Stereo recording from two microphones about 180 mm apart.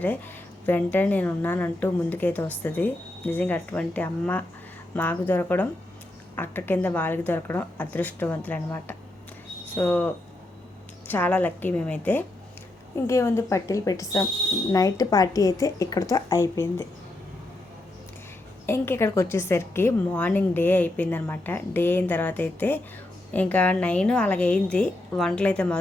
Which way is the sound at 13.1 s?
15° left (ahead or behind).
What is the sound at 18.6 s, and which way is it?
A woman's voice, 15° left (ahead or behind).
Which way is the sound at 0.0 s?
10° left (ahead or behind).